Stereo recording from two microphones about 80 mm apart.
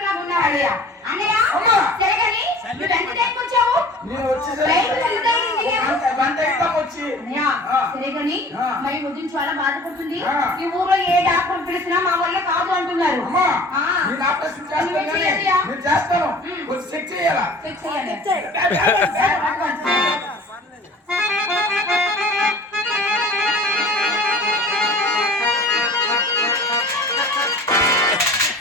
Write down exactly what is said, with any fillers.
మరి ఉదయం చాలా బాధపడుతుంది. ఈ ఊర్లో ఏ డాక్టర్ పిలిచినా మా వల్ల కాదు అంటున్నారు.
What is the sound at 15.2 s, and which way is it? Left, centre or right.
A woman's voice, right.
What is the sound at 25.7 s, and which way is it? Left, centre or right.
Music, left.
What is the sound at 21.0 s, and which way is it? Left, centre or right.
Accordion, centre.